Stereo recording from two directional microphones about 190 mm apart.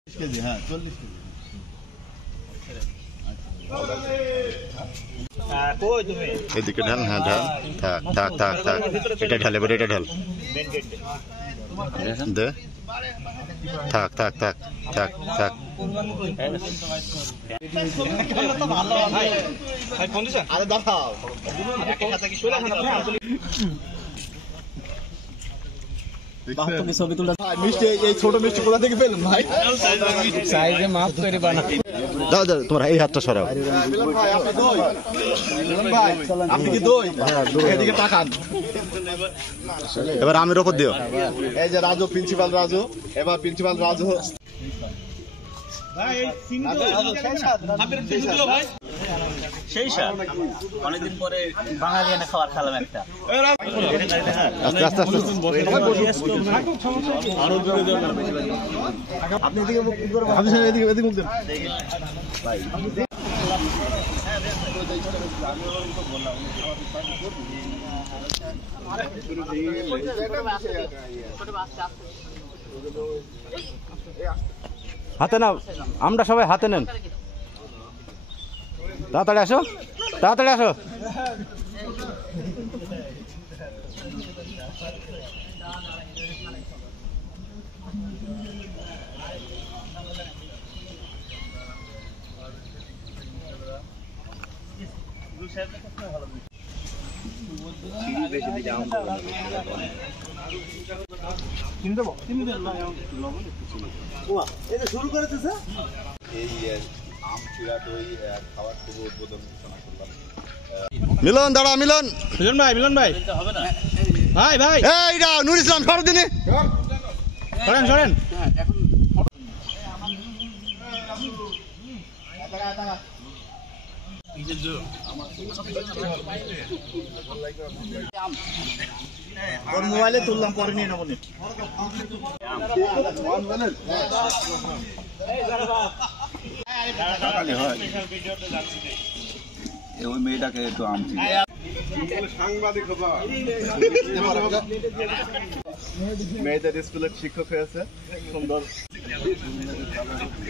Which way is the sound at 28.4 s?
35° left (ahead or behind).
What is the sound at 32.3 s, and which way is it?
A man's voice, centre (ahead or behind).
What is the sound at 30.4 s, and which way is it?
A man's voice, 30° right (ahead or behind).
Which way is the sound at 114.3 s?
45° left (ahead or behind).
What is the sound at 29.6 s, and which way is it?
A man's voice, 50° right (ahead or behind).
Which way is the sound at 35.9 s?
20° left (ahead or behind).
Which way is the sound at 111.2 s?
Centre (ahead or behind).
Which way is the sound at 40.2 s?
Centre (ahead or behind).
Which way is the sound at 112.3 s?
45° left (ahead or behind).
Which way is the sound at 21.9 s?
40° right (ahead or behind).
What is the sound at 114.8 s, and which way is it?
A man's voice, centre (ahead or behind).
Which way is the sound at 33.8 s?
60° left (ahead or behind).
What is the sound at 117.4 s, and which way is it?
Speech, 45° left (ahead or behind).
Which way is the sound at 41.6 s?
20° left (ahead or behind).